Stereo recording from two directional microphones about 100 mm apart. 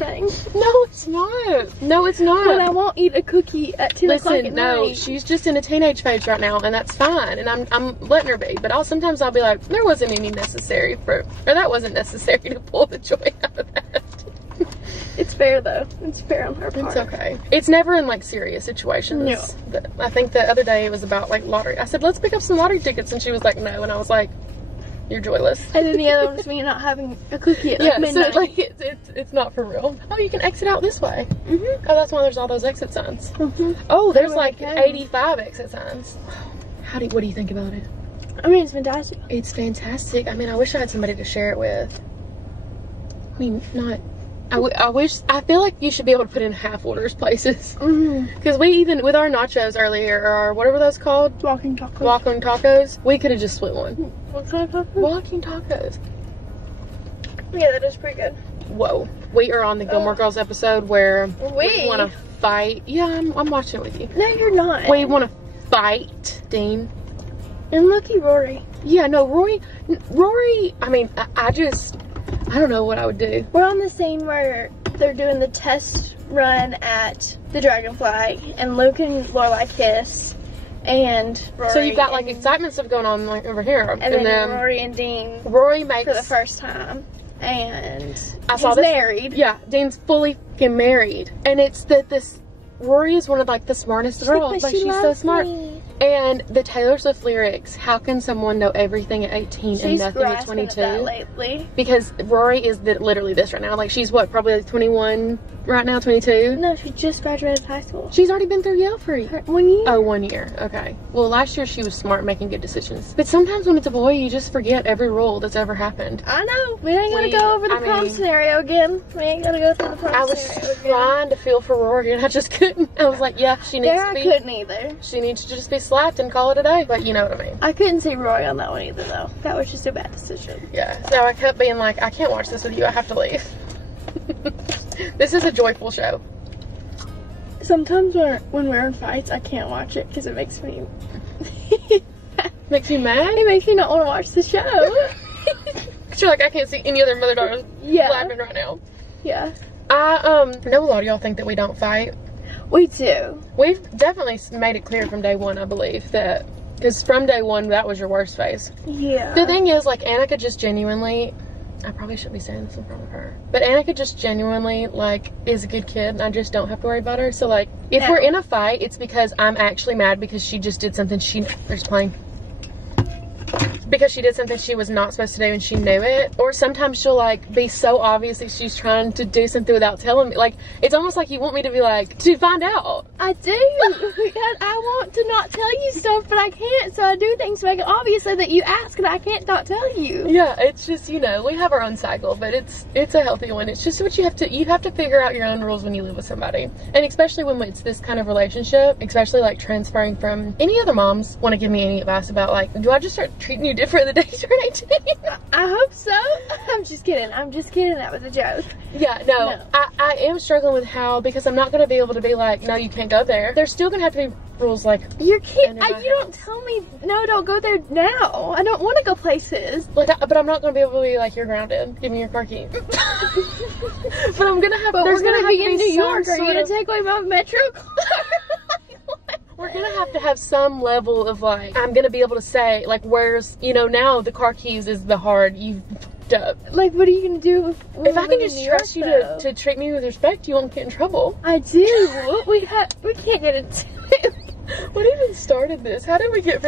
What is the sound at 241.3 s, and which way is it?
A woman's voice, 20° left (ahead or behind).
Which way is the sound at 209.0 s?
20° right (ahead or behind).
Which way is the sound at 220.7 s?
20° right (ahead or behind).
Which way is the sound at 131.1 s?
20° right (ahead or behind).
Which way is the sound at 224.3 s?
20° right (ahead or behind).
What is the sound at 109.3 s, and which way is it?
A woman's voice, 20° left (ahead or behind).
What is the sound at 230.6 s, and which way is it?
A woman's voice, 25° left (ahead or behind).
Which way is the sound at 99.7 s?
20° left (ahead or behind).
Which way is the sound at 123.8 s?
15° left (ahead or behind).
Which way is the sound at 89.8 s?
25° right (ahead or behind).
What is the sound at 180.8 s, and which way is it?
Speech, 20° right (ahead or behind).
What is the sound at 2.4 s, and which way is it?
Speech, 15° left (ahead or behind).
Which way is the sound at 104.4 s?
20° left (ahead or behind).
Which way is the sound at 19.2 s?
20° left (ahead or behind).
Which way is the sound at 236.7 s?
20° left (ahead or behind).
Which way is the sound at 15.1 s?
20° left (ahead or behind).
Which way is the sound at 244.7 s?
20° right (ahead or behind).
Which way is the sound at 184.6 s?
20° left (ahead or behind).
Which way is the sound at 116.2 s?
20° left (ahead or behind).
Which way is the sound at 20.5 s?
20° right (ahead or behind).